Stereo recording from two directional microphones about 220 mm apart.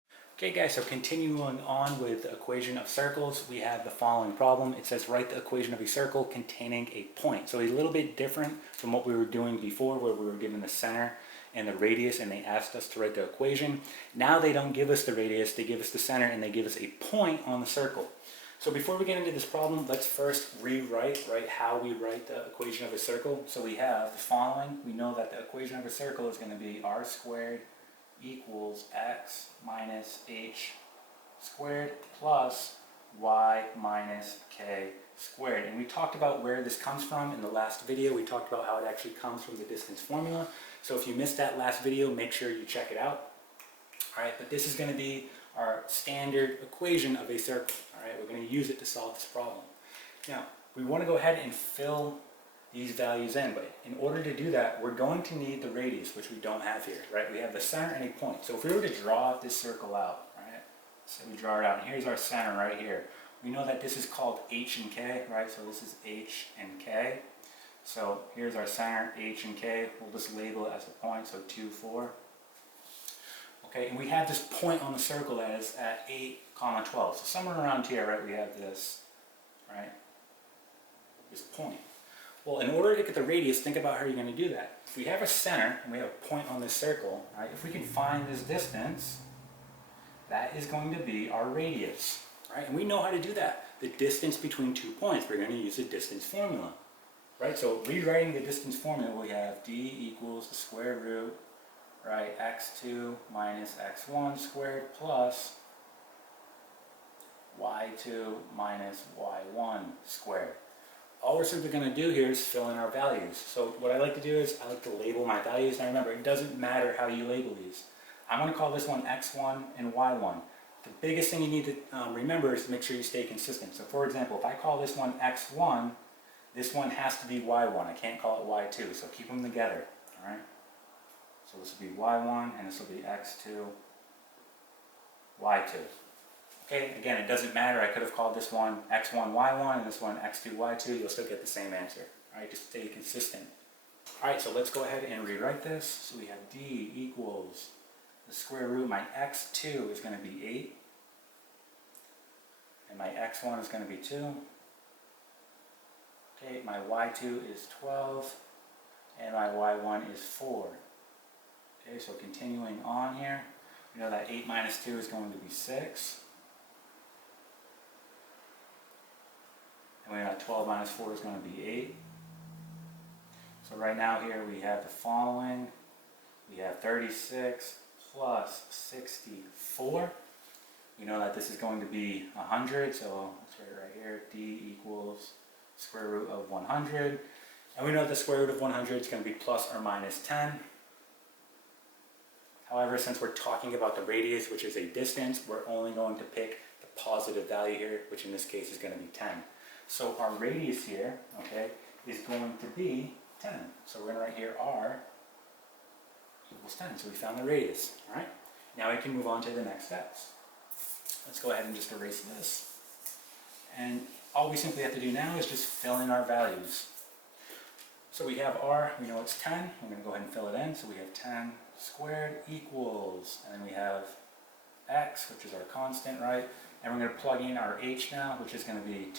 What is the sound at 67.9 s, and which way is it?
Speech, 15° left (ahead or behind).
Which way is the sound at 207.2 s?
20° left (ahead or behind).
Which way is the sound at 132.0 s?
15° left (ahead or behind).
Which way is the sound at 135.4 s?
10° left (ahead or behind).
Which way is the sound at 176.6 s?
10° left (ahead or behind).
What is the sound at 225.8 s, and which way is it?
Speech, 10° left (ahead or behind).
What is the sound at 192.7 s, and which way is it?
Speech, 10° left (ahead or behind).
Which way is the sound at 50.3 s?
5° left (ahead or behind).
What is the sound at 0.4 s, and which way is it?
Speech, 10° left (ahead or behind).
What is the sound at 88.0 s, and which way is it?
Speech, 10° left (ahead or behind).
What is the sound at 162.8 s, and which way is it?
Speech, 15° left (ahead or behind).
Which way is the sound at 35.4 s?
10° left (ahead or behind).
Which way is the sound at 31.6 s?
10° left (ahead or behind).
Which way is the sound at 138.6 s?
10° left (ahead or behind).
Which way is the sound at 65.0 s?
10° left (ahead or behind).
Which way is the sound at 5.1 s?
10° left (ahead or behind).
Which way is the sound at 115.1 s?
10° left (ahead or behind).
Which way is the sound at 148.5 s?
10° left (ahead or behind).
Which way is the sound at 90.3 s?
10° left (ahead or behind).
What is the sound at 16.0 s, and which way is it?
Speech, 15° left (ahead or behind).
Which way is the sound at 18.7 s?
10° left (ahead or behind).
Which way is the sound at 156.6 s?
15° left (ahead or behind).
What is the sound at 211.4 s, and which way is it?
Speech, 10° left (ahead or behind).